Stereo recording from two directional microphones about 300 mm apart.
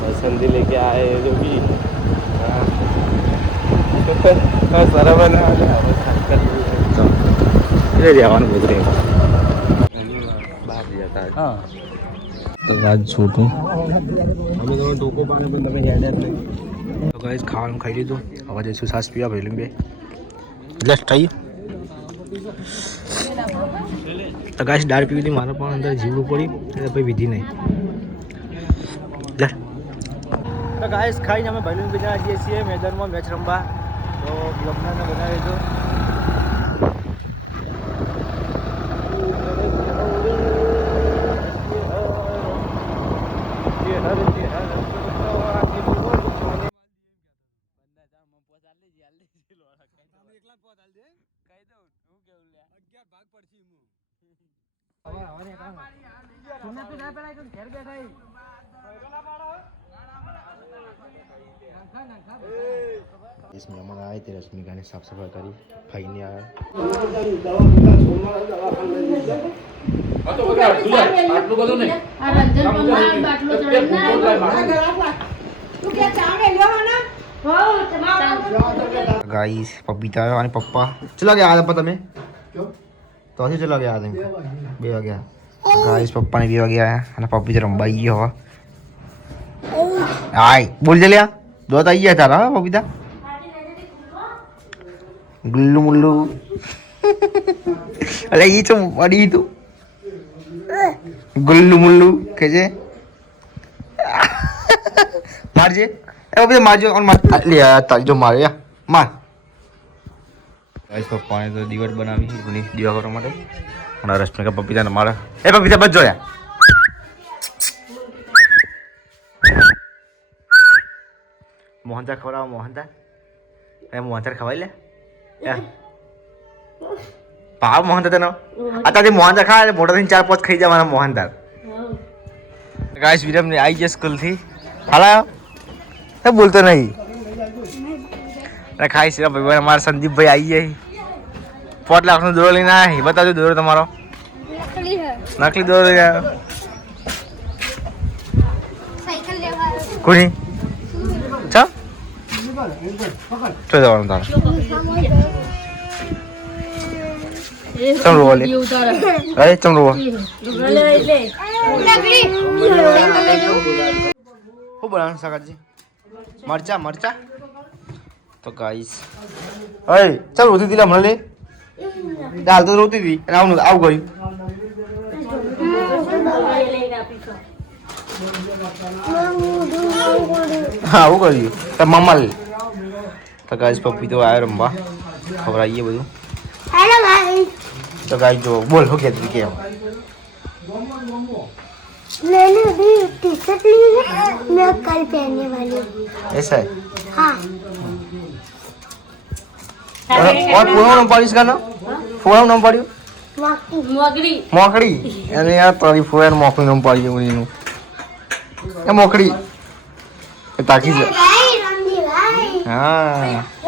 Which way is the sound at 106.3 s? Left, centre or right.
Centre.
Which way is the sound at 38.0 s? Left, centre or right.
Centre.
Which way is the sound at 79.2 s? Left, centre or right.
Centre.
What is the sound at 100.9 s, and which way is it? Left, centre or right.
A child's voice, centre.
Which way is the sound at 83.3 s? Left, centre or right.
Centre.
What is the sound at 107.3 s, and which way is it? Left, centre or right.
Speech, centre.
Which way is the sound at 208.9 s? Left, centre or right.
Centre.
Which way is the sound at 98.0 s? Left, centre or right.
Centre.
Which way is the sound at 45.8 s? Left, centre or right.
Centre.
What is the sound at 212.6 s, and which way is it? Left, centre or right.
A man's voice, centre.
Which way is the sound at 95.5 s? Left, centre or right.
Centre.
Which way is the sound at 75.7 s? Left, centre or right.
Right.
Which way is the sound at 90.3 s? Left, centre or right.
Centre.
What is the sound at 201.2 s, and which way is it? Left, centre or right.
A man's voice, centre.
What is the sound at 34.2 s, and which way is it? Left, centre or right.
Vehicle, centre.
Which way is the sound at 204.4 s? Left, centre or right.
Centre.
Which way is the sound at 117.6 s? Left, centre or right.
Centre.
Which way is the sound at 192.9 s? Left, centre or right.
Left.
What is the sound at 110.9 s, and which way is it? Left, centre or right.
Speech, centre.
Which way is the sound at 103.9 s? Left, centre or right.
Centre.